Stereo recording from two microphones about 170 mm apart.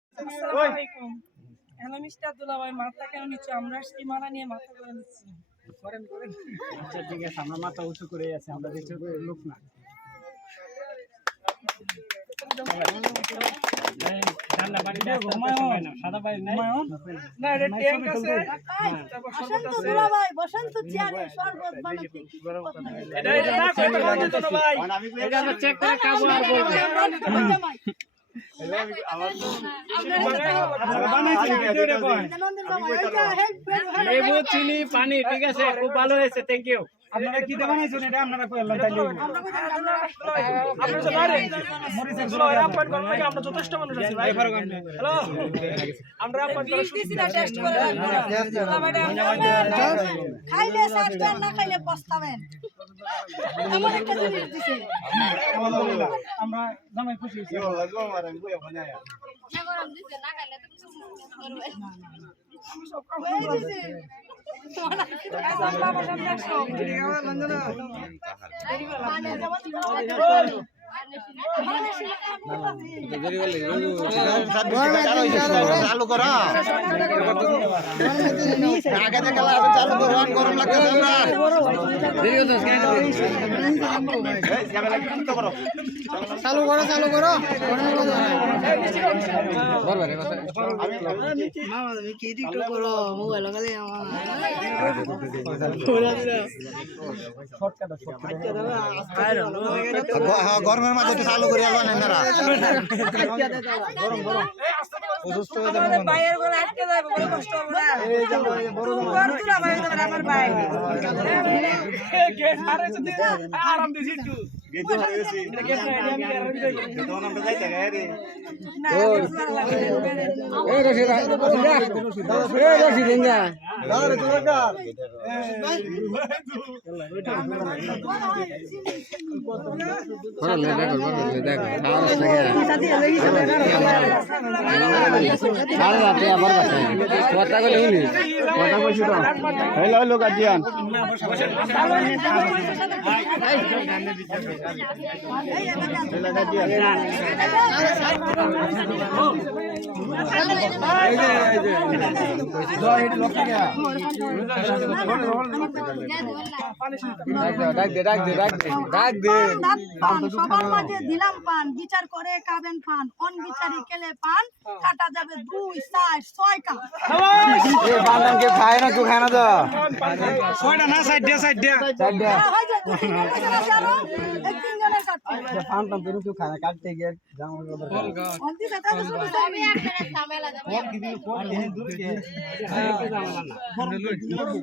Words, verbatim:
আসসালামু আলাইকুম। Hello mister দুলাভাই, মাথা কেন নিচ্ছ? আমরা আসছি মালা নিয়ে মাথা করে নিচ্ছি। করেন করেন। আচ্ছা ঠিক আছে, আমরা মাথা উঁচু করে আছি, আমরা কিছু লোক না। ঠান্ডা পানি দিয়ে ঘুমায় না, সাদা পানি নাই না, এটা ট্যাঙ্ক আছে। তারপর শরবত আছে। দুলাভাই বসেন তো চেয়ারে, শরবত বানাতে। এটা এটা না কইতে বলতে তো ভাই, এটা আমরা চেক করে খাবো আর বলবো। আমার তো বানাইছি ভিডিওতে কই লেবু চিনি পানি, ঠিক আছে, খুব ভালো হয়েছে, থ্যাংক ইউ। আপনারা কি দিয়ে বানাইছেন এটা আপনারা কইলেন তাইলে আমরা তো পারে মরিচের গুলো আপন করব নাকি? আমরা যথেষ্ট মানুষ আছি ভাই, ফারুক আপনি হ্যালো, আমরা আপন করে দিছি না, টেস্ট করে খাইলে সাতটা না খাইলে পস্তাবেন, এমন একটা জিনিস দিছি। আলহামদুলিল্লাহ আমরা জামাই খুশি হইছি। ভালো লাগলো আমার, আমি কই ওখানে আয়া না গরম দিছে, না খাইলে তো কিছু করবে না। আমি সব কাম করে দিছি। চালু করা আগে থেকে চালু করো, গরম লাগতেছে চালু করো চালু করো করো মোবাইল লাগালে গরমের মাঝে চালু করে গরম গরম ভাইয়ের গলা আটকে যাবে, বড় কষ্ট হবে না। আমার ভাই আরাম দিছি একটু লোক আজিয়ান দিলাম পান, বিচার করে খাবেন পান, অন বিচারি কেলে পান কাটা যাবে দুই চার ছয় কাপ। খায় না কেউ খায় না তো ছয়টা না সাইড দিয়ে সাইড দিয়ে সাইড দিয়ে পান টান তো কেউ খায় না, কাটতে গিয়ে জামা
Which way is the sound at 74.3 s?
35° right (ahead or behind).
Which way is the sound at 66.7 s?
70° right (ahead or behind).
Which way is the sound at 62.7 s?
20° right (ahead or behind).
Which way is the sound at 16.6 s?
40° right (ahead or behind).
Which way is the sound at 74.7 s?
20° right (ahead or behind).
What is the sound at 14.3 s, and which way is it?
Speech, 50° right (ahead or behind).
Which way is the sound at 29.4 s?
35° right (ahead or behind).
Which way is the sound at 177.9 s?
70° right (ahead or behind).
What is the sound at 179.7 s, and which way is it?
Speech, 80° right.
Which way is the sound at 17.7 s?
40° right (ahead or behind).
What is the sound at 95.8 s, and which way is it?
A man's voice, 50° right (ahead or behind).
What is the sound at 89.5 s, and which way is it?
Speech, 75° right (ahead or behind).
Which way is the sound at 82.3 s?
65° right (ahead or behind).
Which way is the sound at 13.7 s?
15° right (ahead or behind).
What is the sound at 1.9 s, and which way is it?
Speech, 25° right (ahead or behind).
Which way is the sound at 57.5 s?
10° right (ahead or behind).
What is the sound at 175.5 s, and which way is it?
Speech, 10° right (ahead or behind).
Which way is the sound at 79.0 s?
55° right (ahead or behind).